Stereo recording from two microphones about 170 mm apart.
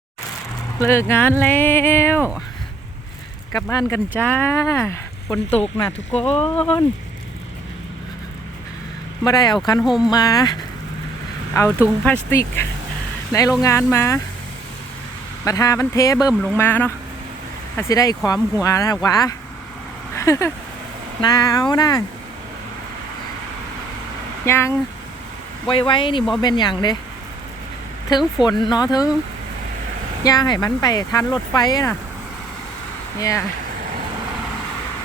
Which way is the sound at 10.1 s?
20° left (ahead or behind).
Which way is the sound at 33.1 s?
20° left (ahead or behind).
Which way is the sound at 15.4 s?
20° left (ahead or behind).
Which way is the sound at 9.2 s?
20° left (ahead or behind).